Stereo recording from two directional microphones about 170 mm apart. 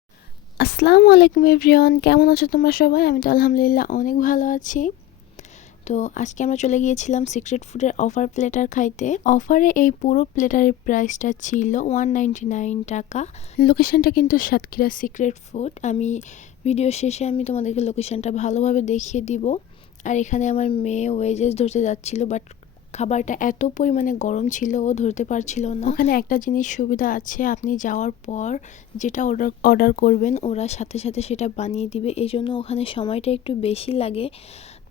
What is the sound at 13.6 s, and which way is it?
Speech, 60° left (ahead or behind).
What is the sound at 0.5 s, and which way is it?
Speech, 65° left (ahead or behind).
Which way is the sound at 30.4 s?
40° left (ahead or behind).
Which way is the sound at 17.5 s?
40° left (ahead or behind).